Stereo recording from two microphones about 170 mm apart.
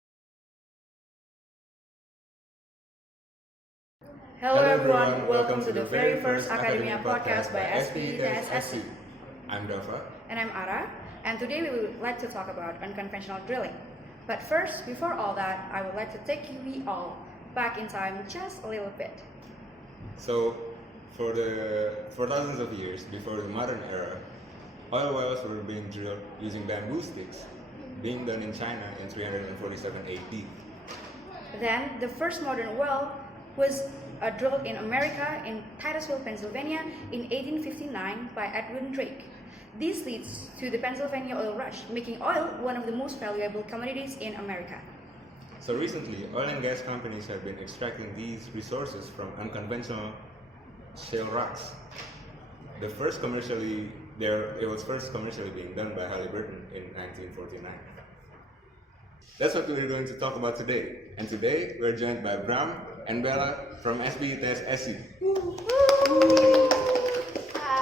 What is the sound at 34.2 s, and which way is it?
A woman's voice, centre (ahead or behind).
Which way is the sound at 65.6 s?
Centre (ahead or behind).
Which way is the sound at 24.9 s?
35° right (ahead or behind).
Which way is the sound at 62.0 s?
35° right (ahead or behind).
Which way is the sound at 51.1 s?
35° right (ahead or behind).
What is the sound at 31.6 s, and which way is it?
A woman's voice, centre (ahead or behind).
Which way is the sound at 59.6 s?
30° right (ahead or behind).